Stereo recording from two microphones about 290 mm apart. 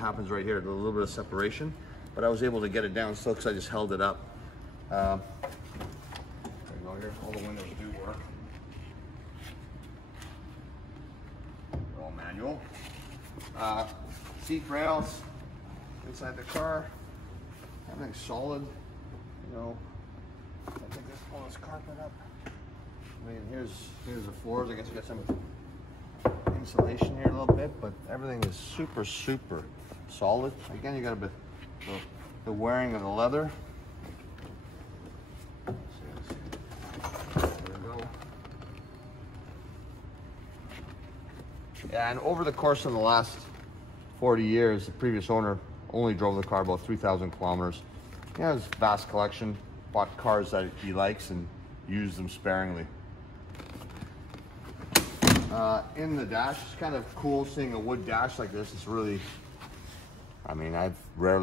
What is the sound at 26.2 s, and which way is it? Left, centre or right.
Speech, centre.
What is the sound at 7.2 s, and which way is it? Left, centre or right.
Speech, centre.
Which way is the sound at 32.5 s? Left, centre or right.
Centre.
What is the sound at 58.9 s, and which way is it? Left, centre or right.
Speech, centre.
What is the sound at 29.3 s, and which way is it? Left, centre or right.
Speech, centre.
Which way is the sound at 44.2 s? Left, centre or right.
Centre.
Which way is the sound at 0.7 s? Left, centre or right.
Centre.